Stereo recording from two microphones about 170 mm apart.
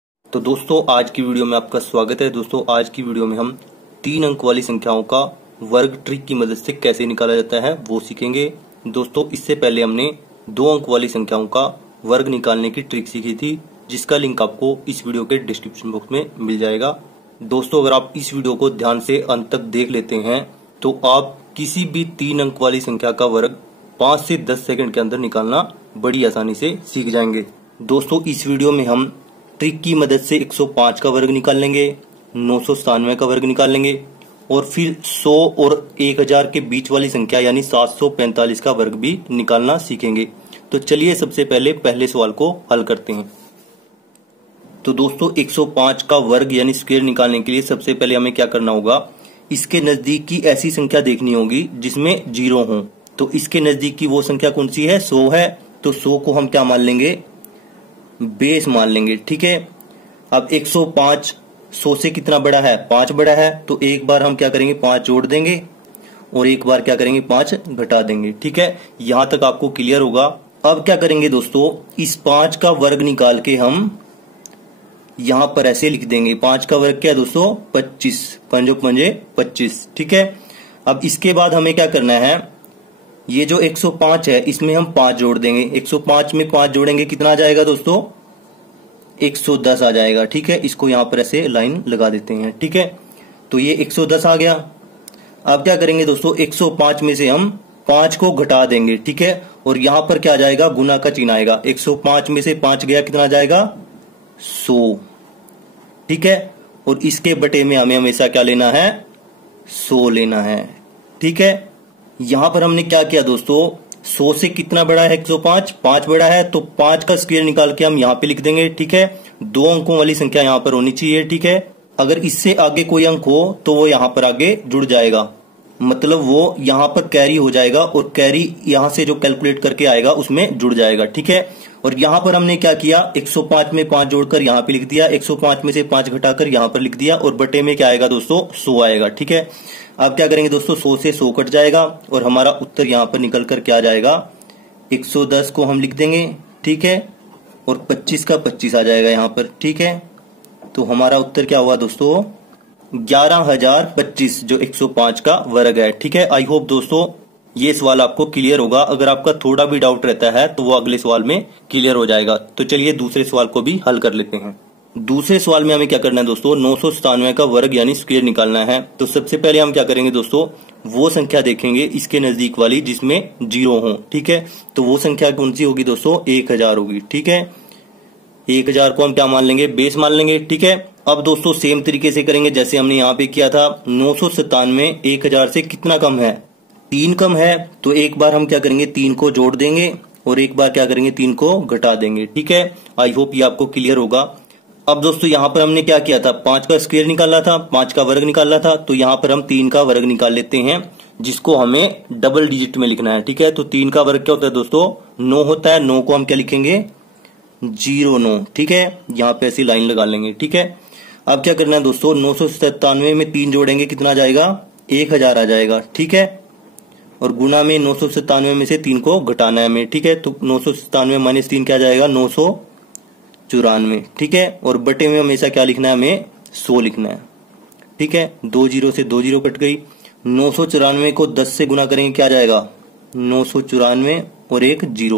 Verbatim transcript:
तो दोस्तों आज की वीडियो में आपका स्वागत है। दोस्तों आज की वीडियो में हम तीन अंक वाली संख्याओं का वर्ग ट्रिक की मदद से कैसे निकाला जाता है वो सीखेंगे। दोस्तों इससे पहले हमने दो अंक वाली संख्याओं का वर्ग निकालने की ट्रिक सीखी थी, जिसका लिंक आपको इस वीडियो के डिस्क्रिप्शन बॉक्स में मिल जाएगा। दोस्तों अगर आप इस वीडियो को ध्यान से अंत तक देख लेते हैं तो आप किसी भी तीन अंक वाली संख्या का वर्ग पाँच से दस सेकंड के अंदर निकालना बड़ी आसानी से सीख जाएंगे। दोस्तों इस वीडियो में हम ट्रिक की मदद से एक सौ पाँच का वर्ग निकाल लेंगे, नौ सौ सतानवे का वर्ग निकाल लेंगे और फिर सौ और एक हज़ार के बीच वाली संख्या यानी सात सौ पैंतालीस का वर्ग भी निकालना सीखेंगे। तो चलिए सबसे पहले पहले सवाल को हल करते हैं। तो दोस्तों एक सौ पाँच का वर्ग यानी स्क्वायर निकालने के लिए सबसे पहले हमें क्या करना होगा, इसके नजदीक की ऐसी संख्या देखनी होगी जिसमें जीरो हो। तो इसके नजदीक की वो संख्या कौन सी है, सौ है। तो सौ को हम क्या मान लेंगे, बेस मान लेंगे, ठीक है। अब एक सौ पाँच सौ से कितना बड़ा है, पांच बड़ा है। तो एक बार हम क्या करेंगे, पांच जोड़ देंगे और एक बार क्या करेंगे, पांच घटा देंगे, ठीक है। यहां तक आपको क्लियर होगा। अब क्या करेंगे दोस्तों, इस पांच का वर्ग निकाल के हम यहां पर ऐसे लिख देंगे, पांच का वर्ग क्या दोस्तों, पच्चीस, पंजो पंजे पच्चीस, ठीक है। अब इसके बाद हमें क्या करना है, ये जो एक सौ पाँच है इसमें हम पांच जोड़ देंगे। एक सौ पाँच में पांच जोड़ेंगे कितना आ जाएगा दोस्तों, एक सौ दस आ जाएगा, ठीक है। इसको यहां पर ऐसे लाइन लगा देते हैं, ठीक है। तो ये एक सौ दस आ गया। अब क्या करेंगे दोस्तों, एक सौ पाँच में से हम पांच को घटा देंगे, ठीक है। और यहां पर क्या आ जाएगा, गुना का चिन्ह आएगा। एक सौ पाँच में से पांच गया कितना आ जाएगा, सौ, ठीक है। और इसके बटे में हमें हमेशा क्या लेना है, सौ लेना है, ठीक है। यहां पर हमने क्या किया दोस्तों, सौ से कितना बड़ा है, एक सौ पाँच, पांच बड़ा है। तो पांच का स्क्वायर निकाल के हम यहां पे लिख देंगे, ठीक है। दो अंकों वाली संख्या यहां पर होनी चाहिए, ठीक है। अगर इससे आगे कोई अंक हो तो वो यहां पर आगे जुड़ जाएगा, मतलब वो यहां पर कैरी हो जाएगा और कैरी यहां से जो कैलकुलेट करके आएगा उसमें जुड़ जाएगा, ठीक है। और यहां पर हमने क्या किया, एक सौ पाँच में पांच जोड़कर यहां पे लिख दिया, एक सौ पाँच में से पांच घटाकर यहां पर लिख दिया और बटे में क्या आएगा दोस्तों, सौ आएगा, ठीक है। अब क्या करेंगे दोस्तों, सौ से सौ कट जाएगा और हमारा उत्तर यहां पर निकल कर क्या आ जाएगा, एक सौ दस को हम लिख देंगे, ठीक है। और पच्चीस का पच्चीस आ जाएगा यहां पर, ठीक है। तो हमारा उत्तर क्या हुआ दोस्तों, ग्यारह हजार पच्चीस, जो एक सौ पाँच का वर्ग है, ठीक है। आई होप दोस्तों ये सवाल आपको क्लियर होगा। अगर आपका थोड़ा भी डाउट रहता है तो वो अगले सवाल में क्लियर हो जाएगा। तो चलिए दूसरे सवाल को भी हल कर लेते हैं। दूसरे सवाल में हमें क्या करना है दोस्तों, नौ सौ सतानवे का वर्ग यानी स्क्वायर निकालना है। तो सबसे पहले हम क्या करेंगे दोस्तों, वो संख्या देखेंगे इसके नजदीक वाली जिसमें जीरो हो, ठीक है। तो वो संख्या कौन सी होगी दोस्तों, एक हजार होगी, ठीक है। एक हजार को हम क्या मान लेंगे, बेस मान लेंगे, ठीक है। अब दोस्तों सेम तरीके से करेंगे जैसे हमने यहाँ पे किया था। नौ सौ सतानवे एक हजार से कितना कम है, तीन कम है। तो एक बार हम क्या करेंगे, तीन को जोड़ देंगे और एक बार क्या करेंगे, तीन को घटा देंगे, ठीक है। आई होप ये आपको क्लियर होगा। अब दोस्तों यहाँ पर हमने क्या किया था, पांच का स्क्वायर निकाला था, पांच का वर्ग निकाला था। तो यहाँ पर हम तीन का वर्ग निकाल लेते हैं, जिसको हमें डबल डिजिट में लिखना है, ठीक है। तो तीन का वर्ग क्या होता है दोस्तों, नौ होता है। नौ को हम क्या लिखेंगे, जीरो नौ, ठीक है। यहाँ पे ऐसी लाइन लगा लेंगे, ठीक है। अब क्या करना है दोस्तों, नौ सौ सत्तानवे में तीन जोड़ेंगे कितना आ जाएगा, एक हजार आ जाएगा, ठीक है। और गुना में नौ सौ सत्तानवे में से तीन को घटाना है हमें, ठीक है। तो नौ सौ सत्तानवे माइनस तीन क्या जाएगा, नौ सौ चौरानवे, ठीक है। और बटे में हमेशा क्या लिखना है, हमें सौ लिखना है, ठीक है। दो जीरो से दो जीरो कट गई। नौ सौ चौरानवे को दस से गुना करेंगे क्या जाएगा, नौ सौ चौरानवे और एक जीरो,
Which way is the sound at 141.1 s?
55° right (ahead or behind).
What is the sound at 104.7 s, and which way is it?
A man's voice, 60° right (ahead or behind).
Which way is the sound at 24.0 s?
35° right (ahead or behind).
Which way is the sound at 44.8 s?
50° right (ahead or behind).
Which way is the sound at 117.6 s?
50° right (ahead or behind).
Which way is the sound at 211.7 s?
55° right (ahead or behind).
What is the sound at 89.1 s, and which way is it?
Speech, 65° right (ahead or behind).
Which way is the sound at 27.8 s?
45° right (ahead or behind).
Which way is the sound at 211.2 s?
50° right (ahead or behind).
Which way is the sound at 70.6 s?
50° right (ahead or behind).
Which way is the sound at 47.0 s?
40° right (ahead or behind).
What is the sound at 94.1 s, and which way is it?
A man's voice, 60° right (ahead or behind).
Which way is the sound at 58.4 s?
60° right (ahead or behind).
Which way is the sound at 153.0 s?
45° right (ahead or behind).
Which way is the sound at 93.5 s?
55° right (ahead or behind).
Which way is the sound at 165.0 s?
50° right (ahead or behind).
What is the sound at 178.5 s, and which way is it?
A man's voice, 50° right (ahead or behind).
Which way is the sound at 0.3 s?
40° right (ahead or behind).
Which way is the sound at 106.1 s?
55° right (ahead or behind).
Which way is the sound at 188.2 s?
55° right (ahead or behind).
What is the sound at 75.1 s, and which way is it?
Speech, 55° right (ahead or behind).